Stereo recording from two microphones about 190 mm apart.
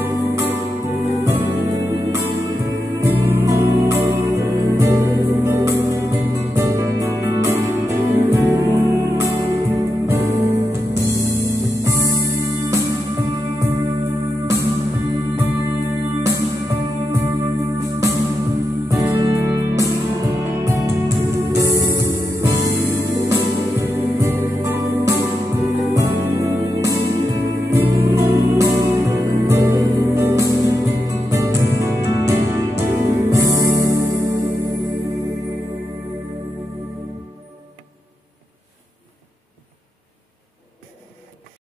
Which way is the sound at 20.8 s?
15° right (ahead or behind).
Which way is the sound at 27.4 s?
15° right (ahead or behind).